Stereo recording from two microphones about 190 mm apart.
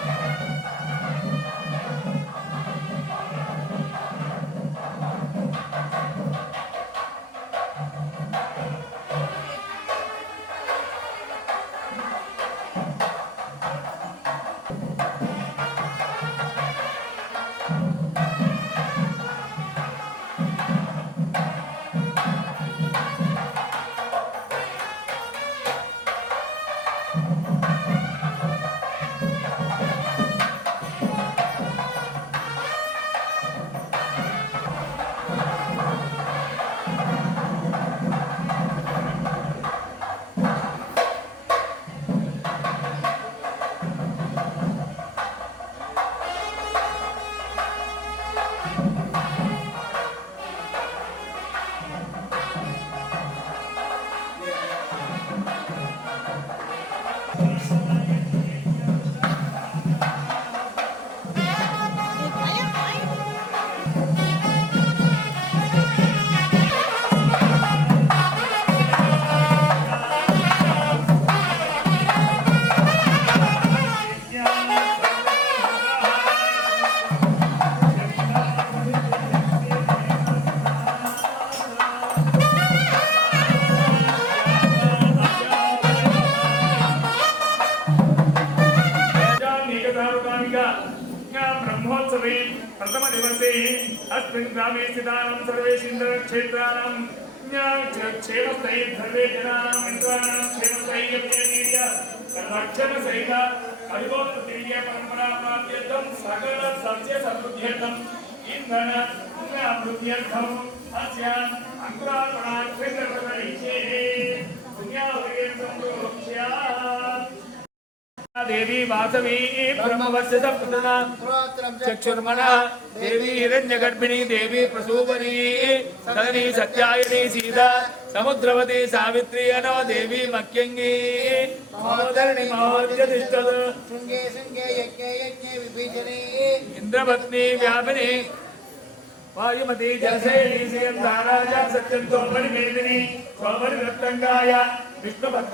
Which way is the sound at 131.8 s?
15° right (ahead or behind).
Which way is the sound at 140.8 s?
20° left (ahead or behind).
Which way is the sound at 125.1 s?
5° left (ahead or behind).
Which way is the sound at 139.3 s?
15° left (ahead or behind).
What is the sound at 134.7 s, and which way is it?
Speech, 15° right (ahead or behind).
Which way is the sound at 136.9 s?
Centre (ahead or behind).